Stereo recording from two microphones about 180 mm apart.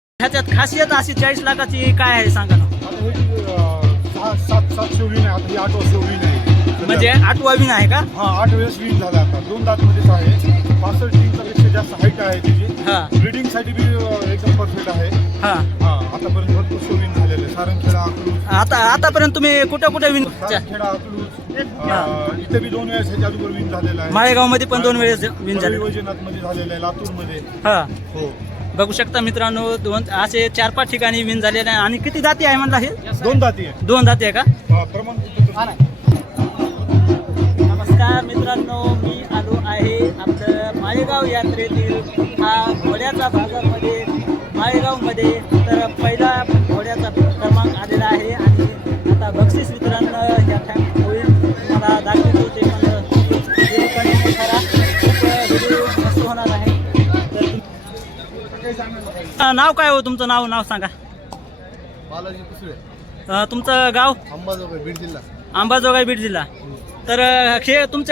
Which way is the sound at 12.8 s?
5° right (ahead or behind).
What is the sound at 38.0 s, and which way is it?
A man's voice, 15° right (ahead or behind).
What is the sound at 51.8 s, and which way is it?
Music, 20° right (ahead or behind).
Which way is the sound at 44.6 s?
10° right (ahead or behind).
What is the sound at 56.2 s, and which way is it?
Music, 20° right (ahead or behind).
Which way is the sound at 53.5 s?
45° left (ahead or behind).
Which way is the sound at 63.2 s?
5° right (ahead or behind).